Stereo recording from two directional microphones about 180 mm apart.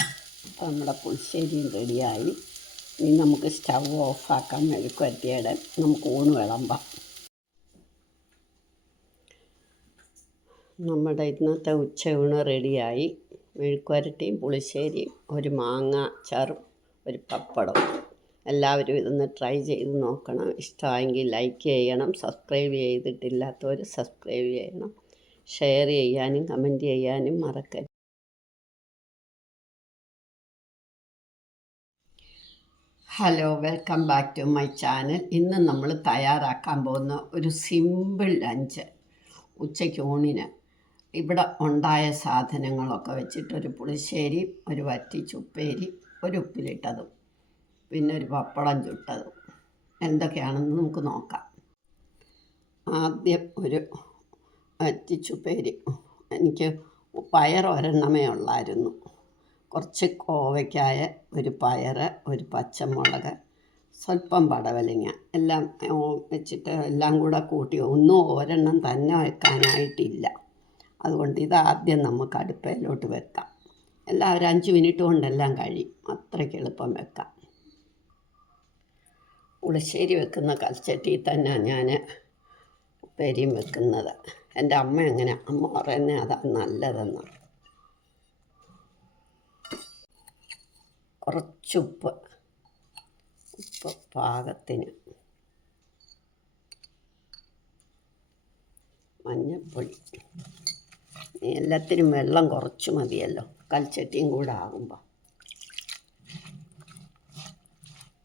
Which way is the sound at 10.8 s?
5° right (ahead or behind).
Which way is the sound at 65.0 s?
30° left (ahead or behind).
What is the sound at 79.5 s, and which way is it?
Speech, 45° left (ahead or behind).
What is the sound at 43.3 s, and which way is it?
Speech, 5° right (ahead or behind).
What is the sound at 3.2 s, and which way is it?
Stir, 35° left (ahead or behind).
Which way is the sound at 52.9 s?
30° left (ahead or behind).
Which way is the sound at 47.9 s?
5° right (ahead or behind).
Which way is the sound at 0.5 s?
35° left (ahead or behind).